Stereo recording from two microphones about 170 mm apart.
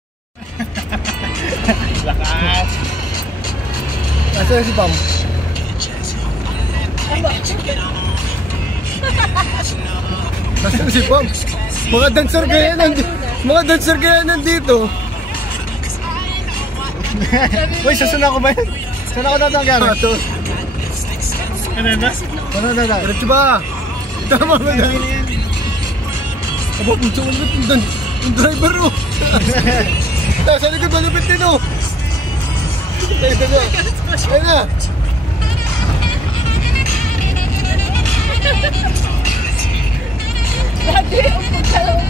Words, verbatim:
Lakas. Nasaan si Pam? Nasaan si Pam? Mga dancer kaya nandito. Mga dancer kaya nandito. Uy, sasuna ko ba yan? Saan ako tatanggan? Ito. Ano na? Ano na na? Diretso ba? Tama ba na? Aba, punso ko na yung driver o. Sa likod malupit din o. Ito na. Ayun na. Dati, ang pagkalaw.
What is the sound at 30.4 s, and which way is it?
Speech, 35° right (ahead or behind).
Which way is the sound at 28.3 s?
25° right (ahead or behind).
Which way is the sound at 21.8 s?
5° left (ahead or behind).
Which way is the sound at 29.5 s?
15° left (ahead or behind).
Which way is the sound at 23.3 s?
15° right (ahead or behind).